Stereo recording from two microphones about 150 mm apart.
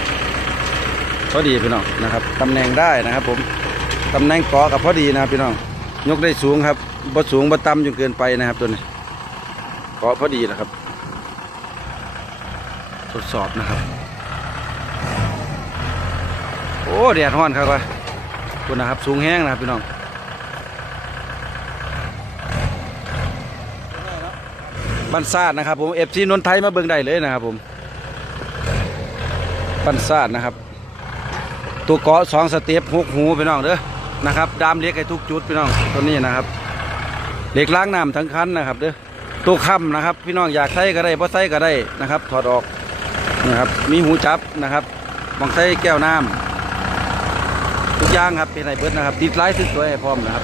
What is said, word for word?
พอดีพี่น้องนะครับตำแหน่งได้นะครับผมตำแหน่งเกาะกับพอดีนะครับพี่น้องยกได้สูงครับบ่สูงบ่ต่ำจนเกินไปนะครับตัวนี้เกาะพอดีนะครับทดสอบนะครับโอ้แดดร้อนครับว่าคุณนะครับสูงแห้งนะครับพี่น้องบ้านซาดนะครับผมเอฟซีนนทไทยมาเบิ่งได้เลยนะครับผมบ้านซาดนะครับตัวเกาะสองสเต็ปหกหูพี่น้องเด้อนะครับดามเล็กไอ้ทุกจุดพี่น้องตัวนี้นะครับเหล็กล้างน้ำทั้งคันนะครับเด้อตัวค่ำนะครับพี่น้องอยากใส่ก็ได้เพราะใส่ก็ได้นะครับถอดออกนะครับมีหูจับนะครับมองใส่แก้วน้ำทุกอย่างครับเป็นไอเบิร์ดนะครับติดไลท์สวยๆพร้อมนะครับ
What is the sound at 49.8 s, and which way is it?
Speech, 25° right (ahead or behind).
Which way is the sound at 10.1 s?
5° left (ahead or behind).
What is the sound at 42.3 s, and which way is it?
Speech, 20° right (ahead or behind).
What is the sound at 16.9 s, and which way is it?
Speech, centre (ahead or behind).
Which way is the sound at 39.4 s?
10° left (ahead or behind).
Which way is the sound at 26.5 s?
25° left (ahead or behind).